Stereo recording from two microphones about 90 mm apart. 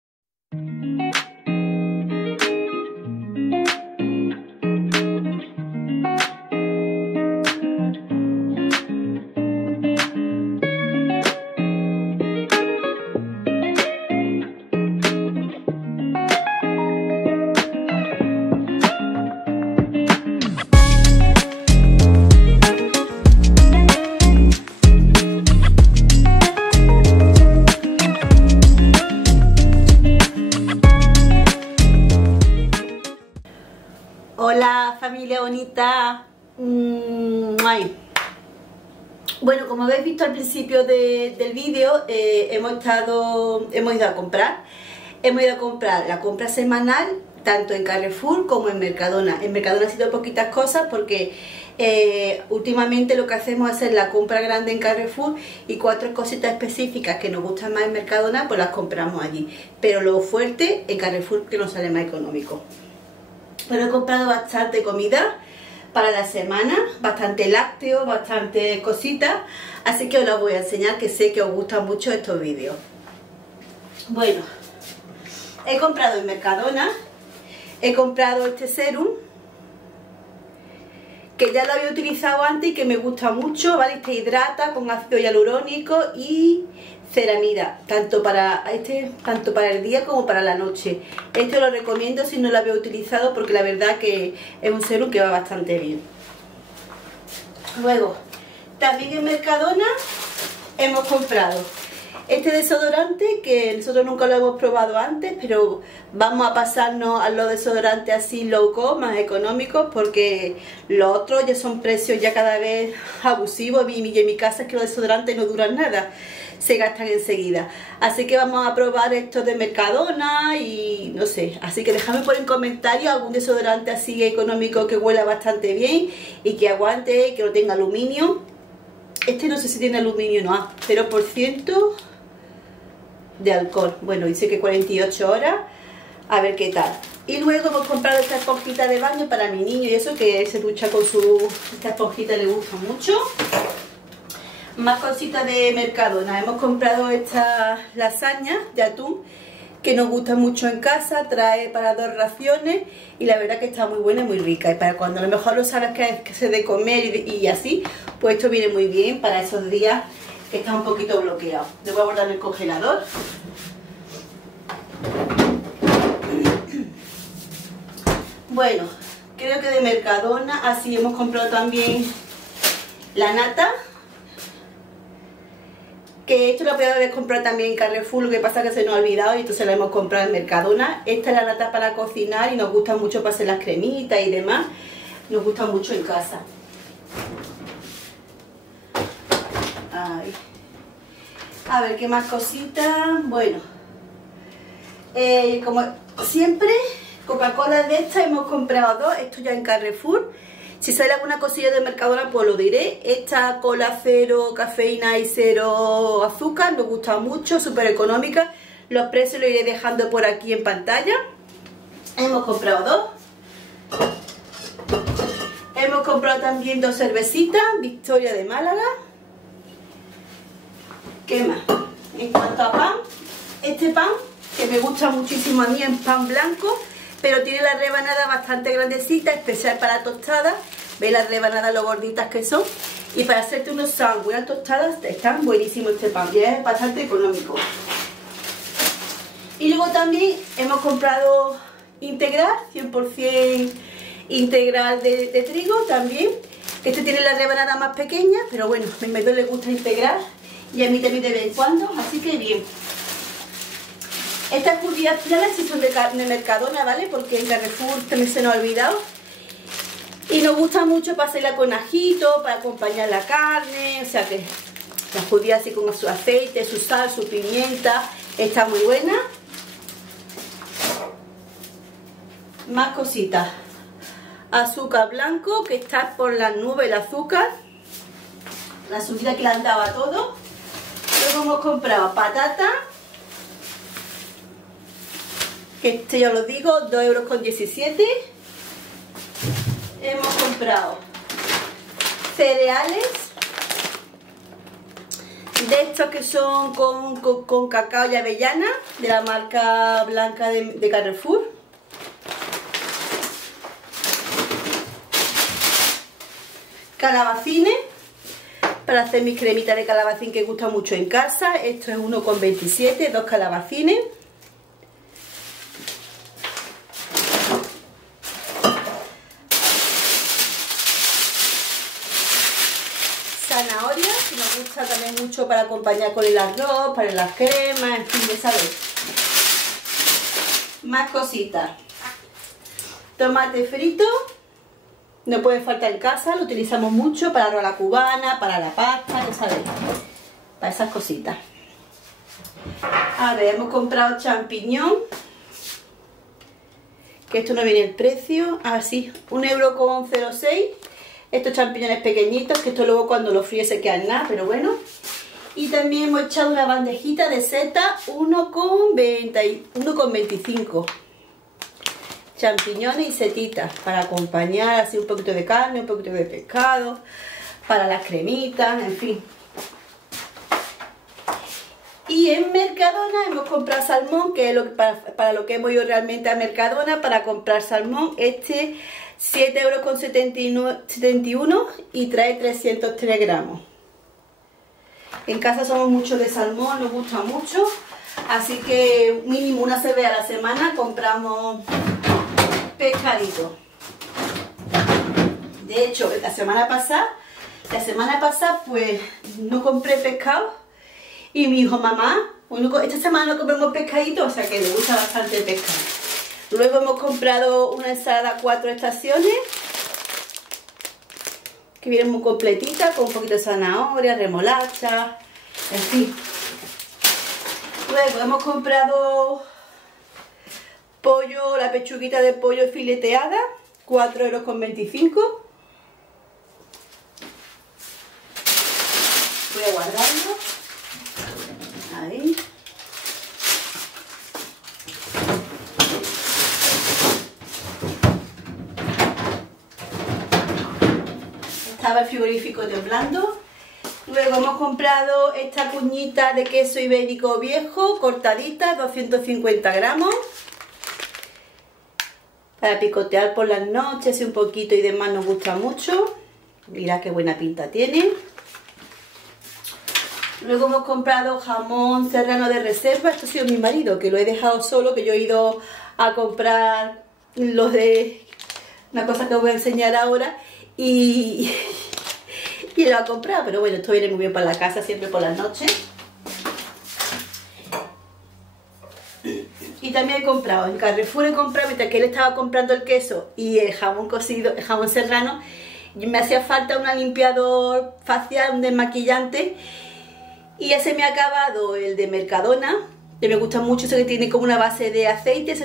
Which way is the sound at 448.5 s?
15° right (ahead or behind).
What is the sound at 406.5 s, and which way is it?
A woman's voice, 15° right (ahead or behind).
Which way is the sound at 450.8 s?
15° right (ahead or behind).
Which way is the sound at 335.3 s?
25° right (ahead or behind).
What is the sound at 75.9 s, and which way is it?
A woman's voice, 10° right (ahead or behind).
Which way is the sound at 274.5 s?
20° right (ahead or behind).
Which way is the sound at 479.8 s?
15° right (ahead or behind).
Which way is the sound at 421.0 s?
15° right (ahead or behind).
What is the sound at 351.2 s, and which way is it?
Speech, 20° right (ahead or behind).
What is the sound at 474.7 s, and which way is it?
Speech, 5° right (ahead or behind).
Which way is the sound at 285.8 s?
20° right (ahead or behind).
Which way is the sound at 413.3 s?
20° right (ahead or behind).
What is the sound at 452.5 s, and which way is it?
Speech, 20° right (ahead or behind).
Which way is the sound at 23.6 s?
Centre (ahead or behind).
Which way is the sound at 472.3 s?
10° right (ahead or behind).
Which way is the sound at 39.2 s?
10° right (ahead or behind).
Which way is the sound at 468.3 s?
Centre (ahead or behind).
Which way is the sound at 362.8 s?
15° right (ahead or behind).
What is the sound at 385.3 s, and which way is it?
Speech, 15° right (ahead or behind).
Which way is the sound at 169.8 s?
Centre (ahead or behind).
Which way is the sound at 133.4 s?
10° right (ahead or behind).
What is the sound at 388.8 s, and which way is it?
Speech, 15° right (ahead or behind).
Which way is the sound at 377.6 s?
15° right (ahead or behind).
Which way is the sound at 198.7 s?
15° right (ahead or behind).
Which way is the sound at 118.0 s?
10° right (ahead or behind).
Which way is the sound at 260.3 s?
15° right (ahead or behind).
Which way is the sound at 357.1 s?
20° right (ahead or behind).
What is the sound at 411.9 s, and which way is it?
Speech, 20° right (ahead or behind).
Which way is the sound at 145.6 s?
10° right (ahead or behind).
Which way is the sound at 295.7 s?
20° right (ahead or behind).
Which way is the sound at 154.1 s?
20° right (ahead or behind).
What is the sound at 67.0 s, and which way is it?
Speech, 10° right (ahead or behind).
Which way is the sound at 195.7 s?
20° right (ahead or behind).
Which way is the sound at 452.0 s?
5° right (ahead or behind).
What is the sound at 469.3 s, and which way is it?
Speech, 10° right (ahead or behind).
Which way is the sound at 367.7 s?
20° right (ahead or behind).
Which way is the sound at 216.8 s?
5° right (ahead or behind).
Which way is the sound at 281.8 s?
5° right (ahead or behind).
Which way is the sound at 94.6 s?
10° right (ahead or behind).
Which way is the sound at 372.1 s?
10° right (ahead or behind).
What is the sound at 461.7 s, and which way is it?
Speech, 10° right (ahead or behind).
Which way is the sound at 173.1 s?
5° right (ahead or behind).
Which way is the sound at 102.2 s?
15° right (ahead or behind).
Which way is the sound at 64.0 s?
10° right (ahead or behind).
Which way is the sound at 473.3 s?
20° right (ahead or behind).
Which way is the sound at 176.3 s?
10° right (ahead or behind).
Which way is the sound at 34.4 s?
10° right (ahead or behind).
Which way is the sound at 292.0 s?
10° right (ahead or behind).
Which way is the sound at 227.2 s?
20° right (ahead or behind).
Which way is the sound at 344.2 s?
5° right (ahead or behind).